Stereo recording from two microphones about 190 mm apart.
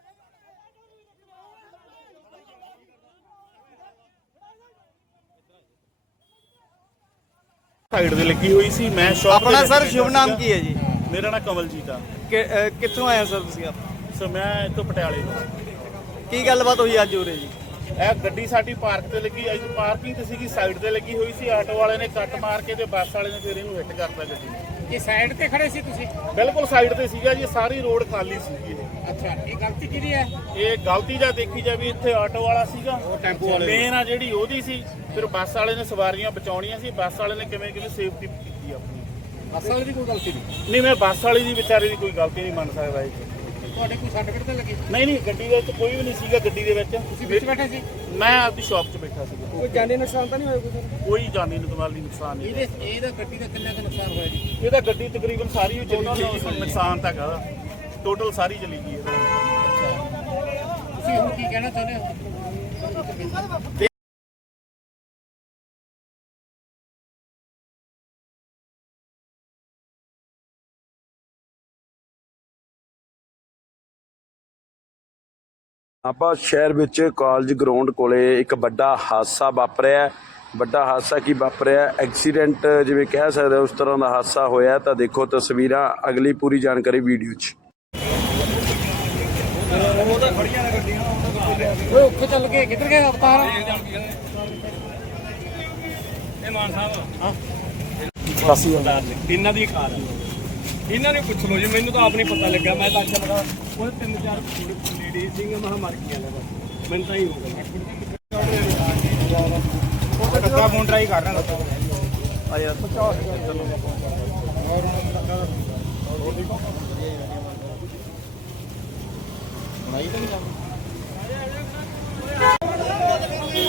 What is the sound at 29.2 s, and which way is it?
Speech, 55° left (ahead or behind).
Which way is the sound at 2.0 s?
30° right (ahead or behind).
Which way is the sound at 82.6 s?
Centre (ahead or behind).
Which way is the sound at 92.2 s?
35° left (ahead or behind).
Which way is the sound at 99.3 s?
60° right (ahead or behind).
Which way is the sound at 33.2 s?
70° right (ahead or behind).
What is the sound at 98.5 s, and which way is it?
Speech, 10° right (ahead or behind).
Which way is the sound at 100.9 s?
65° right (ahead or behind).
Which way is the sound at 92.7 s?
55° left (ahead or behind).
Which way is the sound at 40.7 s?
10° right (ahead or behind).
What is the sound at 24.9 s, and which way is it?
Speech, 55° left (ahead or behind).